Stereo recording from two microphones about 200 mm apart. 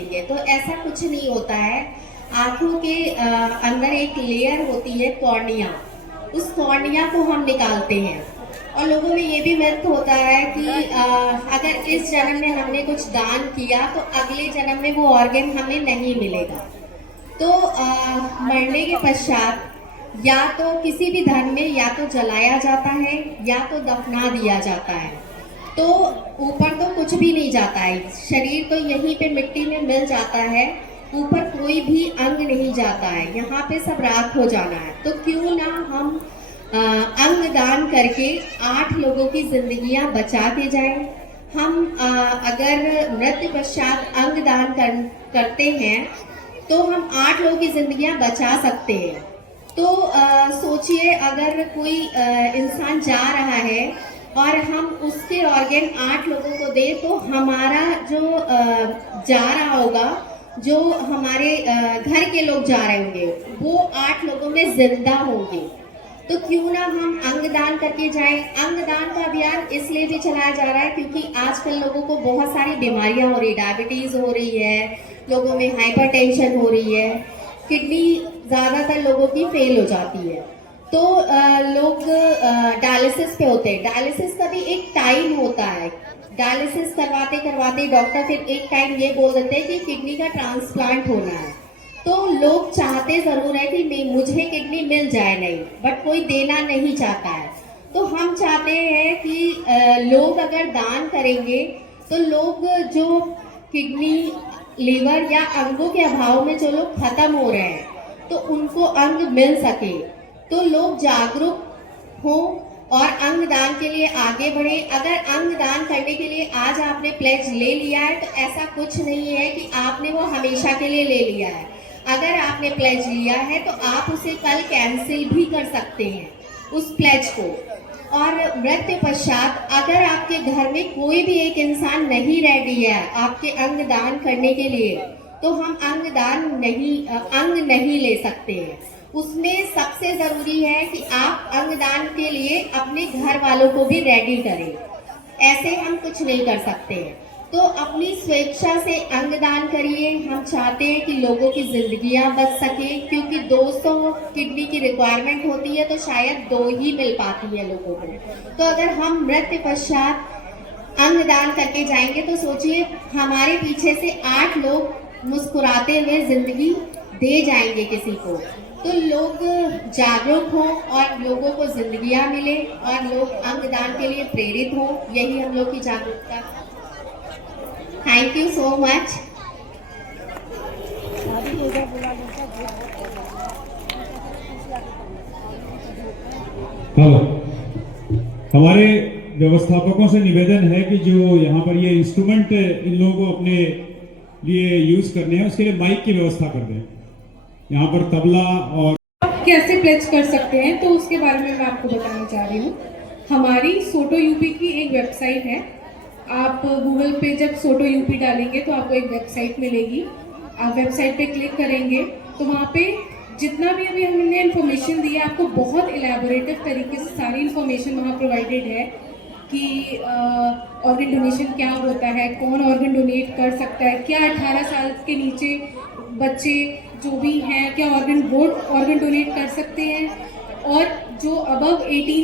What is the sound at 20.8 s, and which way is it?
A woman's voice, 40° left (ahead or behind).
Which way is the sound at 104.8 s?
40° left (ahead or behind).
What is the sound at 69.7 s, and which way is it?
Child singing, 45° left (ahead or behind).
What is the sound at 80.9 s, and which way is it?
Child singing, 40° left (ahead or behind).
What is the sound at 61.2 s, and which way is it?
A woman's voice, 45° left (ahead or behind).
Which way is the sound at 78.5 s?
45° left (ahead or behind).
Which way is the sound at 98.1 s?
40° left (ahead or behind).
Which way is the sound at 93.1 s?
40° left (ahead or behind).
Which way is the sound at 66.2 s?
45° left (ahead or behind).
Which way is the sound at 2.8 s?
45° left (ahead or behind).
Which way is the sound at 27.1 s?
45° left (ahead or behind).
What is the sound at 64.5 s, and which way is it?
A woman's voice, 40° left (ahead or behind).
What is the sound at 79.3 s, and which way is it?
A woman's voice, 40° left (ahead or behind).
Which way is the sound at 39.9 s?
45° left (ahead or behind).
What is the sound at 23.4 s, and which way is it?
A woman's voice, 45° left (ahead or behind).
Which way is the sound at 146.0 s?
40° left (ahead or behind).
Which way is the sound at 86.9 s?
40° left (ahead or behind).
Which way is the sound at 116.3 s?
45° left (ahead or behind).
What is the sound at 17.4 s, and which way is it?
A woman's voice, 45° left (ahead or behind).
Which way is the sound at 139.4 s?
40° left (ahead or behind).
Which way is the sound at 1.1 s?
45° left (ahead or behind).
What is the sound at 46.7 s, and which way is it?
A woman's voice, 45° left (ahead or behind).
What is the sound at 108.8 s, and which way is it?
A woman's voice, 40° left (ahead or behind).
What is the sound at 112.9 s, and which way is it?
A woman's voice, 45° left (ahead or behind).